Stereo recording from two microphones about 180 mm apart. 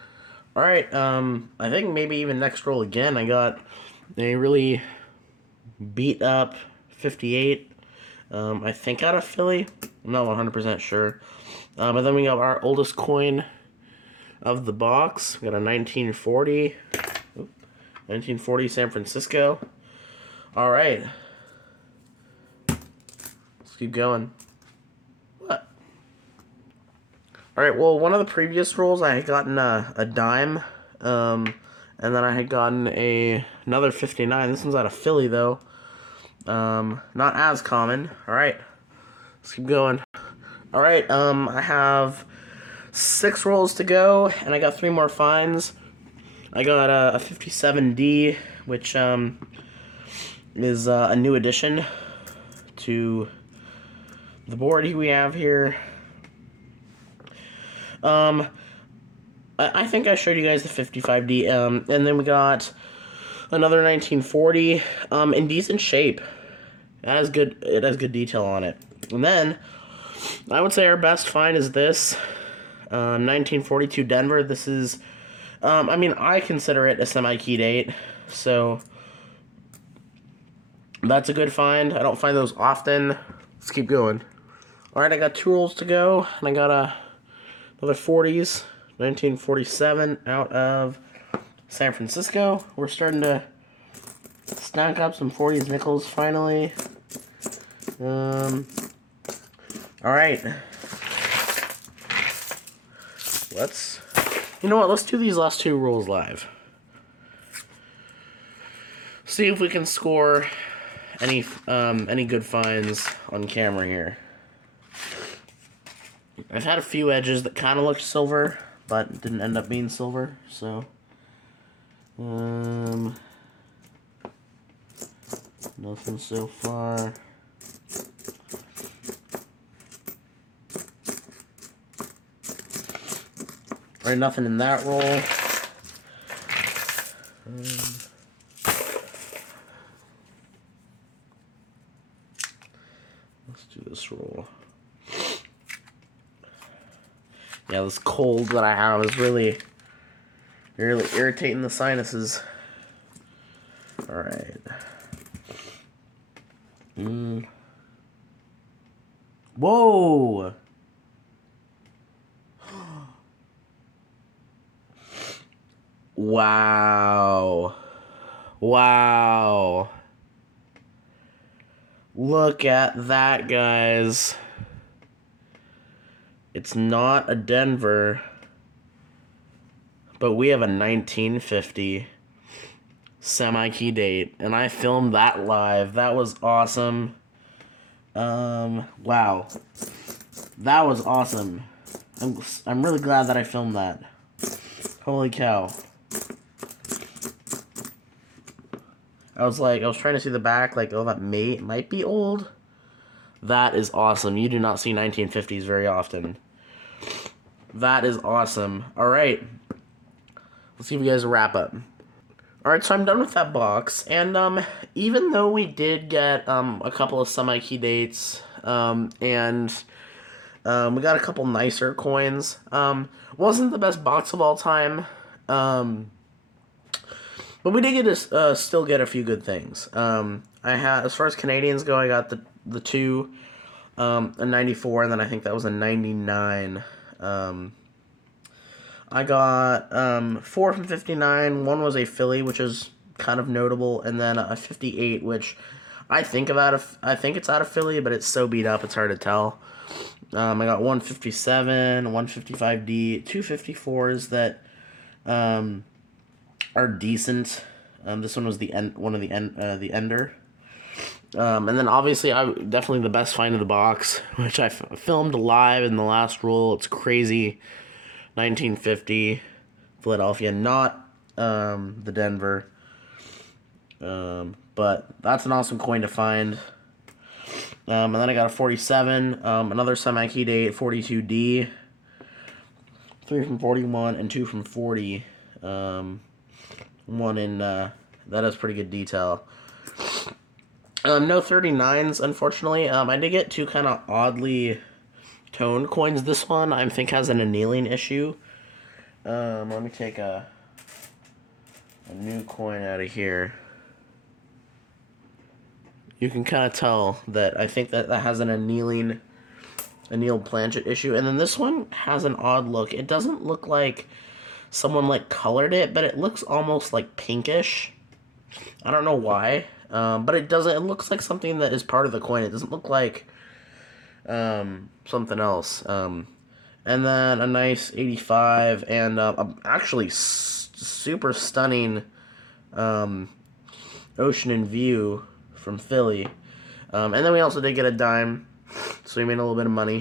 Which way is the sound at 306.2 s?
50° right (ahead or behind).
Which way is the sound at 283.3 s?
30° right (ahead or behind).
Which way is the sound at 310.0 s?
25° right (ahead or behind).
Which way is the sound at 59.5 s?
35° right (ahead or behind).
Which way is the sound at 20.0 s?
35° right (ahead or behind).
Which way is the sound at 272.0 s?
20° right (ahead or behind).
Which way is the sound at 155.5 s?
35° right (ahead or behind).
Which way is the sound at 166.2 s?
30° right (ahead or behind).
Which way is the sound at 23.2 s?
5° right (ahead or behind).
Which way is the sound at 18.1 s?
40° right (ahead or behind).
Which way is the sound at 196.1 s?
10° right (ahead or behind).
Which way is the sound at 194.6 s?
45° right (ahead or behind).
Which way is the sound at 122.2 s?
30° right (ahead or behind).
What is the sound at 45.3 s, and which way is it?
Speech, 30° right (ahead or behind).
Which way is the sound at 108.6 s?
55° right (ahead or behind).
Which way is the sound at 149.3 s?
25° right (ahead or behind).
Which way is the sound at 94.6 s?
40° right (ahead or behind).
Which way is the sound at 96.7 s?
5° right (ahead or behind).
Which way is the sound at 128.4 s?
10° right (ahead or behind).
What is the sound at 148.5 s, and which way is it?
Speech, 25° right (ahead or behind).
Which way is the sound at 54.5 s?
35° right (ahead or behind).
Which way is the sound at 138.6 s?
40° left (ahead or behind).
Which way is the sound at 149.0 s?
10° right (ahead or behind).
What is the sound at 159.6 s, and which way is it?
Speech, 30° right (ahead or behind).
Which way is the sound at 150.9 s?
5° right (ahead or behind).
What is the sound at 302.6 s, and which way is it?
Speech, 20° left (ahead or behind).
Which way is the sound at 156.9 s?
45° right (ahead or behind).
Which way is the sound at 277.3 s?
40° right (ahead or behind).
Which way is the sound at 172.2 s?
40° right (ahead or behind).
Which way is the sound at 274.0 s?
30° right (ahead or behind).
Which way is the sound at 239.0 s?
25° right (ahead or behind).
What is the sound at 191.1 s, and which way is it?
Speech, 35° right (ahead or behind).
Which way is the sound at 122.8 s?
25° right (ahead or behind).